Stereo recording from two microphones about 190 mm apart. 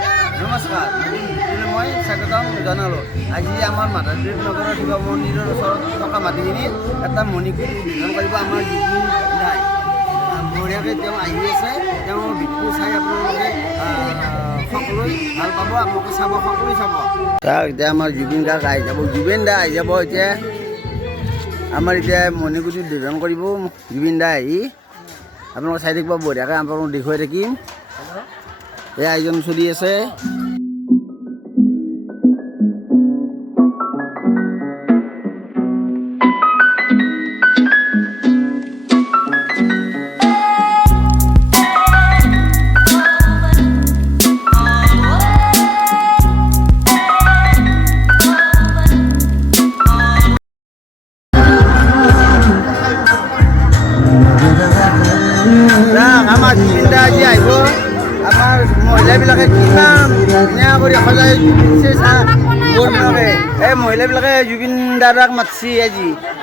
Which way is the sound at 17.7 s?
20° right (ahead or behind).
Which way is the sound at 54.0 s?
35° left (ahead or behind).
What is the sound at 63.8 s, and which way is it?
A man's voice, 10° right (ahead or behind).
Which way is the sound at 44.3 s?
Centre (ahead or behind).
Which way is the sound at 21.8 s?
15° right (ahead or behind).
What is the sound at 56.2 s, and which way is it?
Music, 15° right (ahead or behind).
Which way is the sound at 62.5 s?
10° left (ahead or behind).